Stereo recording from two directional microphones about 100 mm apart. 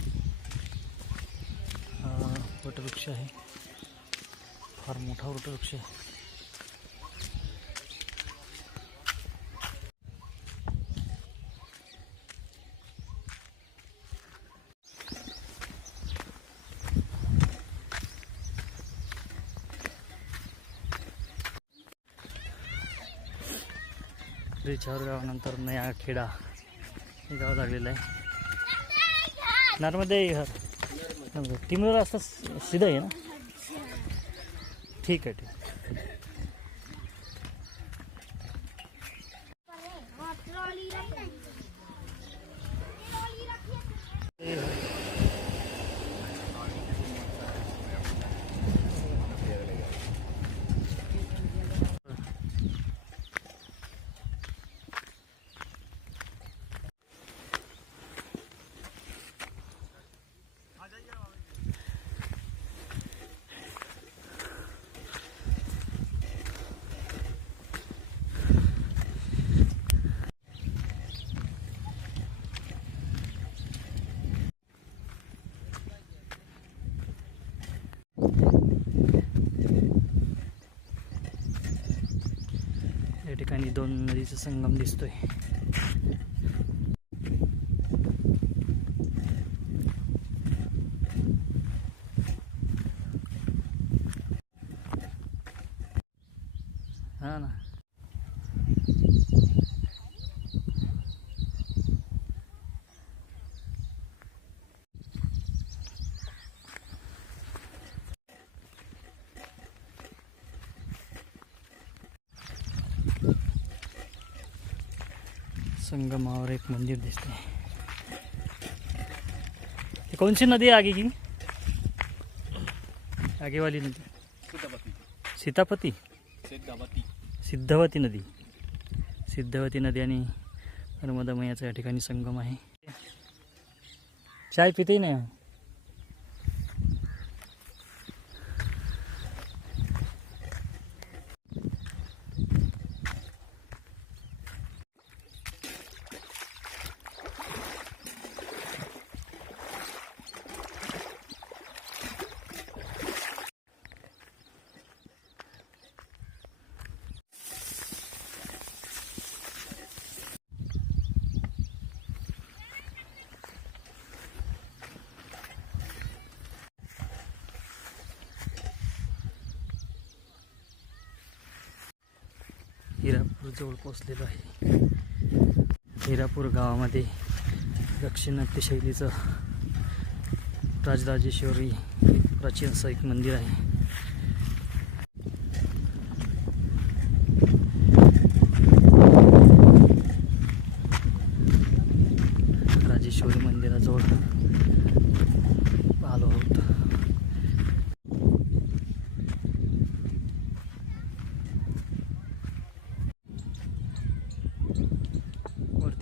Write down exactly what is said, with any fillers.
हा वटवृक्ष आहे, फार मोठा वटवृक्ष आहे. रिचावर गावानंतर नया खेडा हे गाव लागलेलं आहे. नर्मदे हर टीमवर रास्ता सीधा आहे ना. ठीक आहे ठीक. या ठिकाणी दोन नदीचा संगम दिसतोय. हा ना. संगमावर एक मंदिर दिसते. ये कौन सी नदी है आगे की? आगे वाली नदी सीतापति. सीतापति सिद्धवती सिद्धवती नदी. सिद्धवती नदी आणि नर्मदा मैयाचा या ठिकाणी संगम आहे. चाय पिते नाही. हिरापूर जवळ पोचलेलो आहे. हिरापूर गावामध्ये दक्षिणात्य शैलीचं राजराजेश्वरी प्राचीन असं एक मंदिर आहे. राजेश्वरी मंदिराजवळ आलो आहोत.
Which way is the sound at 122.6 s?
25° left (ahead or behind).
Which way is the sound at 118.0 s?
20° right (ahead or behind).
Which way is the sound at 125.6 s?
15° right (ahead or behind).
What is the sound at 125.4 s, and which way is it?
Speech, 5° right (ahead or behind).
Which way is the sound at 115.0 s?
20° left (ahead or behind).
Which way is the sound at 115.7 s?
Centre (ahead or behind).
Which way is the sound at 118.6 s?
Centre (ahead or behind).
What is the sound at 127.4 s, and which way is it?
Speech, 20° right (ahead or behind).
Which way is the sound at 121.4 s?
Centre (ahead or behind).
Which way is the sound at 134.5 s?
35° right (ahead or behind).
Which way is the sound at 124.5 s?
20° left (ahead or behind).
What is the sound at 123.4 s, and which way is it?
Speech, 5° left (ahead or behind).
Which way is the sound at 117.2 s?
Centre (ahead or behind).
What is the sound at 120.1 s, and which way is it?
Speech, 10° right (ahead or behind).